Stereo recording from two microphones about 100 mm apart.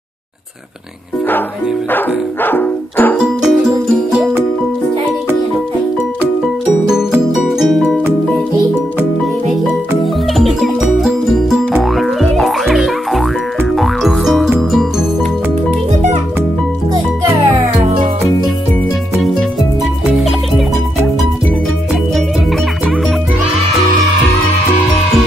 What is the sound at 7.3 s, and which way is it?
Music, centre (ahead or behind).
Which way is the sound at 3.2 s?
5° right (ahead or behind).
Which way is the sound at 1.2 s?
20° left (ahead or behind).